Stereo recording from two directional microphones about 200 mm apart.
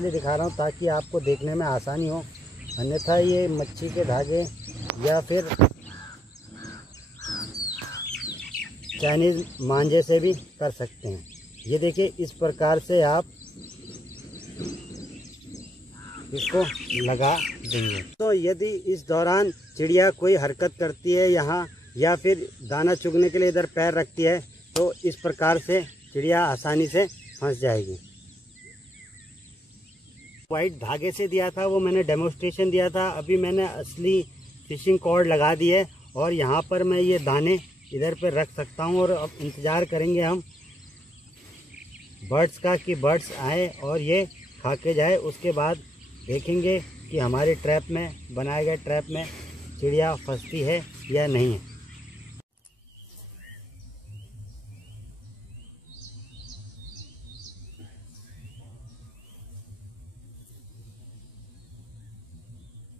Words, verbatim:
दिखा रहा हूँ ताकि आपको देखने में आसानी हो, अन्यथा ये मच्छी के धागे या फिर चाइनीज़ मांझे से भी कर सकते हैं। ये देखिए इस प्रकार से आप इसको लगा देंगे। तो यदि इस दौरान चिड़िया कोई हरकत करती है यहाँ या फिर दाना चुगने के लिए इधर पैर रखती है तो इस प्रकार से चिड़िया आसानी से फंस जाएगी। वाइट धागे से दिया था वो मैंने डेमोस्ट्रेशन दिया था, अभी मैंने असली फिशिंग कॉर्ड लगा दी है और यहाँ पर मैं ये दाने इधर पे रख सकता हूँ और अब इंतज़ार करेंगे हम बर्ड्स का कि बर्ड्स आए और ये खा के जाए। उसके बाद देखेंगे कि हमारे ट्रैप में बनाए गए ट्रैप में चिड़िया फंसती है या नहीं है।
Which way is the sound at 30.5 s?
10° left (ahead or behind).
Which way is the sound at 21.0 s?
15° left (ahead or behind).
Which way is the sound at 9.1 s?
20° left (ahead or behind).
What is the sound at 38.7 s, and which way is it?
Speech, 5° left (ahead or behind).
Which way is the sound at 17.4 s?
Centre (ahead or behind).